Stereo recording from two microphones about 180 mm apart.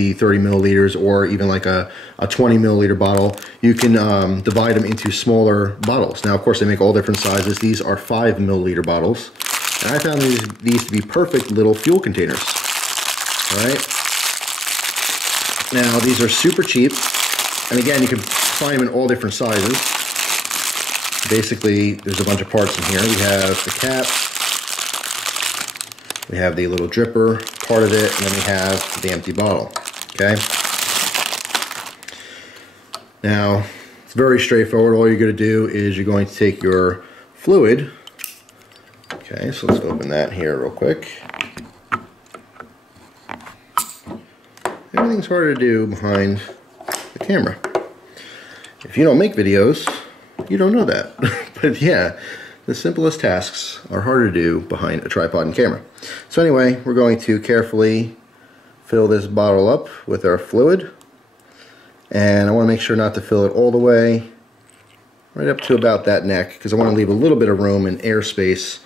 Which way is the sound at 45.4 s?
5° right (ahead or behind).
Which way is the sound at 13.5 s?
Centre (ahead or behind).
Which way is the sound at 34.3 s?
Centre (ahead or behind).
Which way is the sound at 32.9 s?
Centre (ahead or behind).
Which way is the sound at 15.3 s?
Centre (ahead or behind).